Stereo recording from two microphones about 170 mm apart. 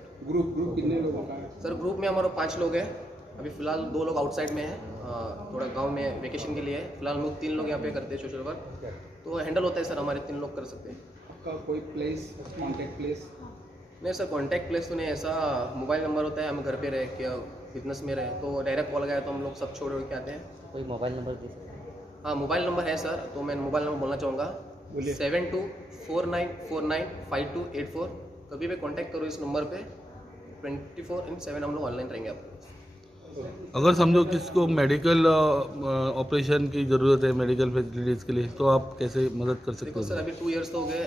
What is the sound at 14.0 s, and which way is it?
A man's voice, centre (ahead or behind).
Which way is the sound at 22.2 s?
5° right (ahead or behind).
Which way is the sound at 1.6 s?
5° right (ahead or behind).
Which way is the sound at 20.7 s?
35° right (ahead or behind).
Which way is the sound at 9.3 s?
5° right (ahead or behind).